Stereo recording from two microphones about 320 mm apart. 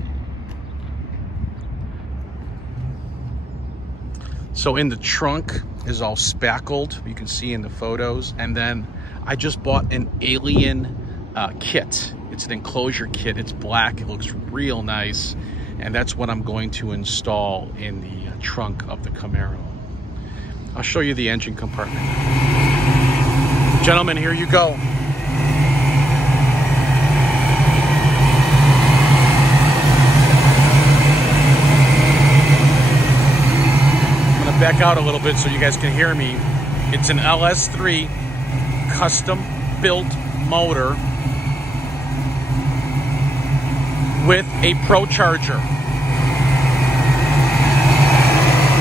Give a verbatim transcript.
So in the trunk is all spackled, you can see in the photos. And then I just bought an Alien uh, kit. It's an enclosure kit. It's black. It looks real nice. And that's what I'm going to install in the uh, trunk of the Camaro. I'll show you the engine compartment. Gentlemen, here you go. Back out a little bit so you guys can hear me. It's an L S three custom built motor with a Pro Charger.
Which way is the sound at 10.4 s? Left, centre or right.
Centre.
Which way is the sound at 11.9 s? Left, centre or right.
Left.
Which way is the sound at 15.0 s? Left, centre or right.
Left.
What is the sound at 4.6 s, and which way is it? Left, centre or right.
A man's voice, centre.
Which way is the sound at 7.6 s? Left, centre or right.
Centre.